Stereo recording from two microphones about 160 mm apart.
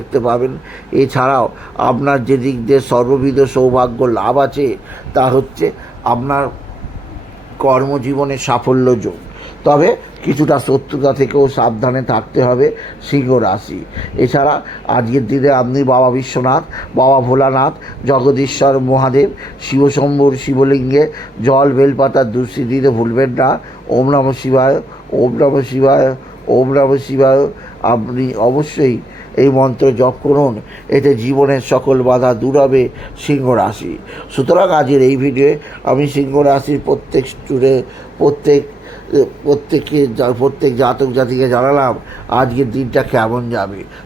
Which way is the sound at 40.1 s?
20° right (ahead or behind).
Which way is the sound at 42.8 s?
Centre (ahead or behind).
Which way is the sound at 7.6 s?
10° right (ahead or behind).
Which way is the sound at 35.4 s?
10° right (ahead or behind).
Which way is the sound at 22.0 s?
25° left (ahead or behind).